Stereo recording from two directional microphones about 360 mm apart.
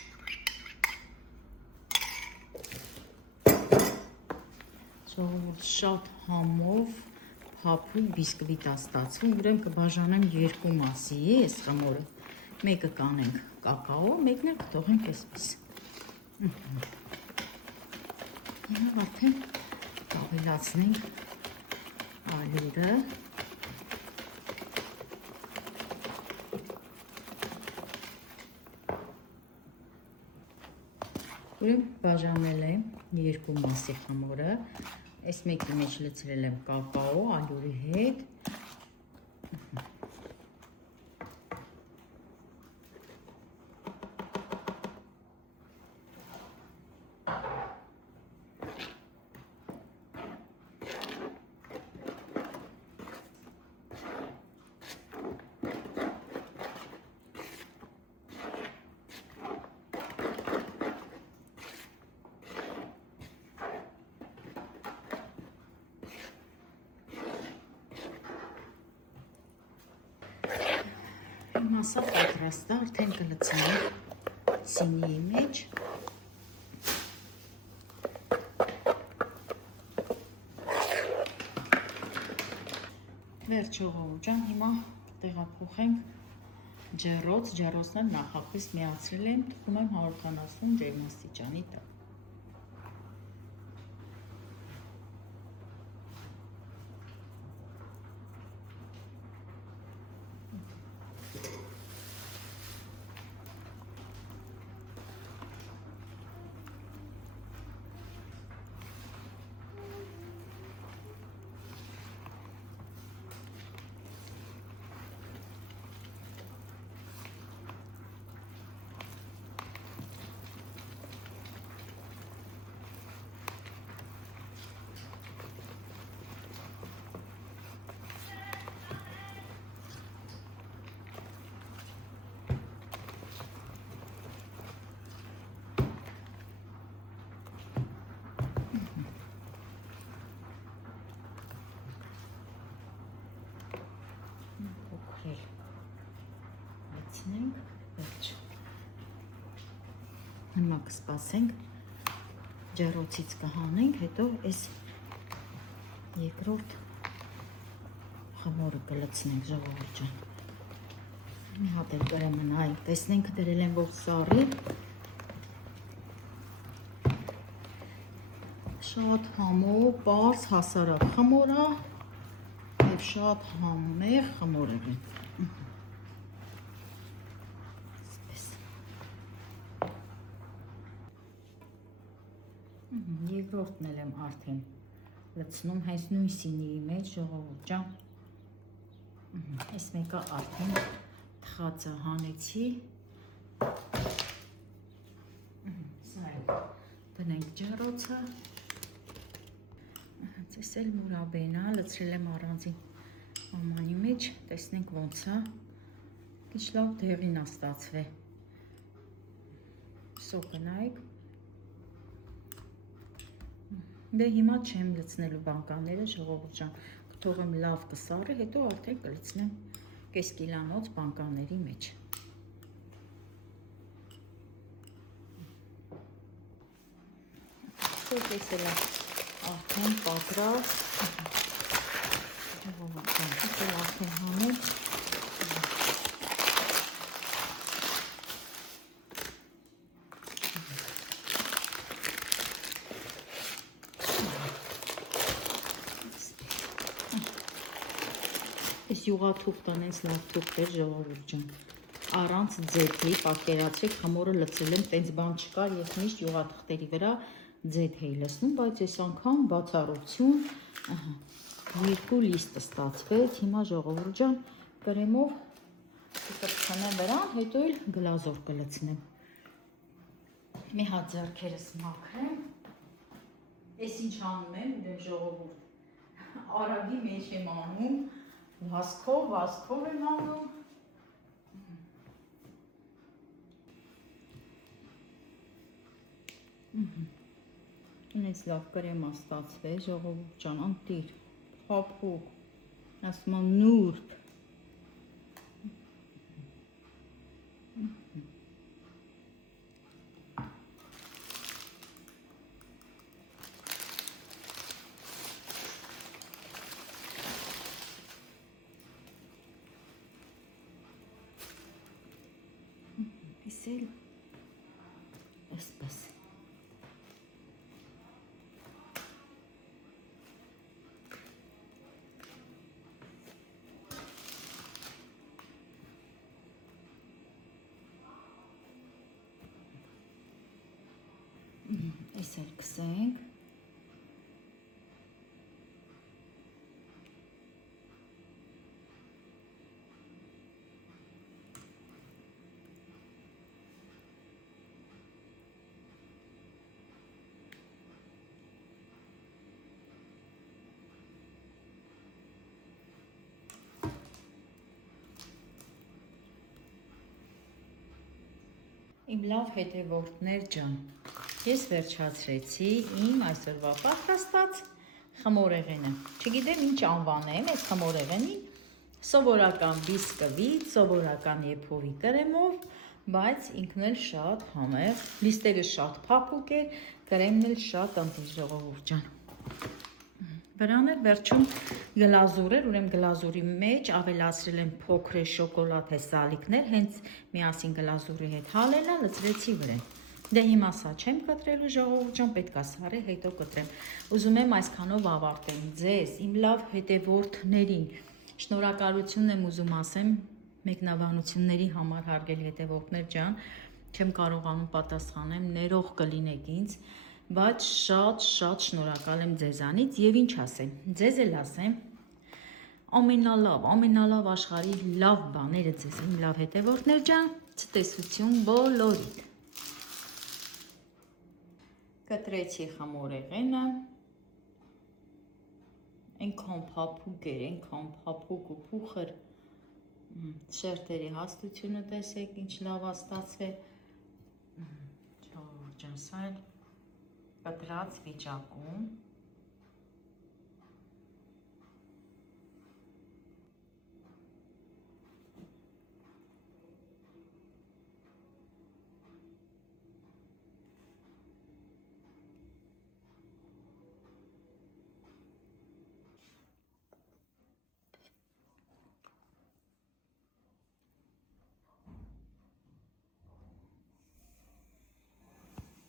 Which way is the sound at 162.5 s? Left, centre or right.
Left.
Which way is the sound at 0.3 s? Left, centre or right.
Centre.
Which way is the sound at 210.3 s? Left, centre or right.
Right.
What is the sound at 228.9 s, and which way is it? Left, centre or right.
Crumpling, centre.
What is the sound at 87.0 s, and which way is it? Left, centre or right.
Speech, left.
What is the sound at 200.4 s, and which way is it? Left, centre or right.
A woman's voice, right.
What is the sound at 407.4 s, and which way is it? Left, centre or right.
Speech, centre.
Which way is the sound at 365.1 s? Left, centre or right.
Centre.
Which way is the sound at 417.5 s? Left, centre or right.
Centre.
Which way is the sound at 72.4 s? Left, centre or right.
Left.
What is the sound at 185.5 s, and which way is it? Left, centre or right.
Speech, centre.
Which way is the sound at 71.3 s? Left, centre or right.
Left.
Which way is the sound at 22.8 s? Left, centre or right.
Left.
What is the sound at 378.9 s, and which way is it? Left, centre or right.
A woman's voice, right.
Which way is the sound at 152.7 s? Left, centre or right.
Left.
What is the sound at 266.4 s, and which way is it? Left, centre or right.
Speech, centre.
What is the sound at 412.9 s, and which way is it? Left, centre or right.
Speech, centre.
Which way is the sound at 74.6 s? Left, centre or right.
Left.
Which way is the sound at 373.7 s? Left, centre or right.
Centre.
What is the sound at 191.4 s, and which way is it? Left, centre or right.
A woman's voice, centre.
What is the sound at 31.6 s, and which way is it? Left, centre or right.
A woman's voice, left.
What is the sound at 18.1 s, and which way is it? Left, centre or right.
Clip-clop, centre.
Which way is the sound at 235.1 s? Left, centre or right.
Centre.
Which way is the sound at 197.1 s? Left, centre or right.
Right.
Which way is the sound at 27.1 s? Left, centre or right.
Centre.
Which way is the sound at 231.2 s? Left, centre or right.
Centre.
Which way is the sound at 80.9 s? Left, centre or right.
Centre.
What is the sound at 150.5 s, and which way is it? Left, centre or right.
A woman's voice, left.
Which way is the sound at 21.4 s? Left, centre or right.
Centre.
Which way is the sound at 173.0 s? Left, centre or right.
Left.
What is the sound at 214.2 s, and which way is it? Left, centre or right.
A woman's voice, right.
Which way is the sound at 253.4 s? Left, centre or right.
Centre.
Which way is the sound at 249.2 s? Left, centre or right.
Centre.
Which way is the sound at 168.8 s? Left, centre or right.
Left.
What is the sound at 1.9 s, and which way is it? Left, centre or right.
Cutlery, centre.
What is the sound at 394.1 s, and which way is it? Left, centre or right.
Speech, centre.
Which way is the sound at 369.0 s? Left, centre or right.
Centre.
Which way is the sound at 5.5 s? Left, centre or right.
Left.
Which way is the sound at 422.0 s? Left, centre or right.
Centre.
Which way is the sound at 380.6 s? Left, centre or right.
Right.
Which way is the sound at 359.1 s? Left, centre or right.
Centre.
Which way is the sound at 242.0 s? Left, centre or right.
Centre.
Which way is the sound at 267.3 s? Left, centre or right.
Centre.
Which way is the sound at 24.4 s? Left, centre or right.
Centre.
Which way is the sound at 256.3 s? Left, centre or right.
Centre.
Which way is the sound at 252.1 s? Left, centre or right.
Centre.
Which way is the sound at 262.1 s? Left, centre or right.
Centre.